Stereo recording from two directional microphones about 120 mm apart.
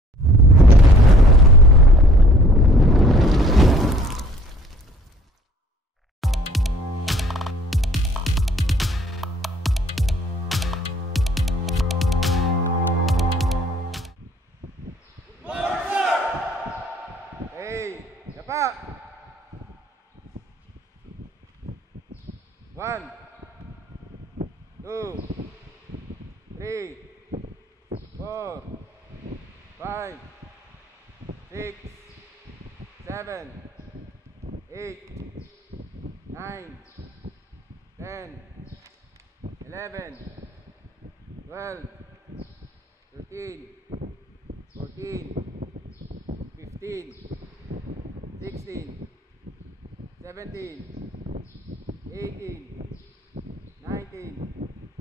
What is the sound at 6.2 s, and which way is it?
Music, centre (ahead or behind).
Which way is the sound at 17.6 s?
25° right (ahead or behind).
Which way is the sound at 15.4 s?
10° right (ahead or behind).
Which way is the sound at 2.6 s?
Centre (ahead or behind).